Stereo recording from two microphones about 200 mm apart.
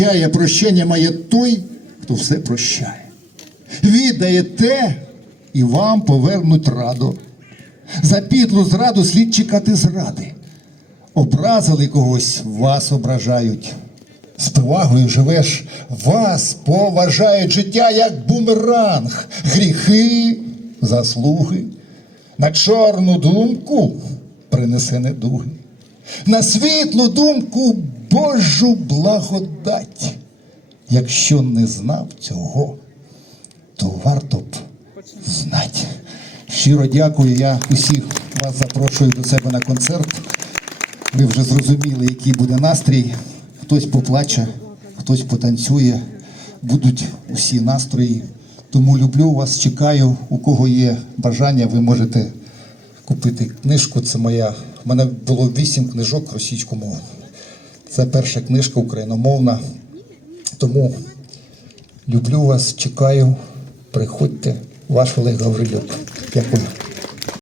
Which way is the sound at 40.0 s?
60° left (ahead or behind).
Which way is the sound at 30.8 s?
35° right (ahead or behind).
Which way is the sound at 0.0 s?
35° right (ahead or behind).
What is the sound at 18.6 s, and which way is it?
A man's voice, 35° right (ahead or behind).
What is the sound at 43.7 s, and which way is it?
Speech, 35° right (ahead or behind).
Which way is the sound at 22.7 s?
30° right (ahead or behind).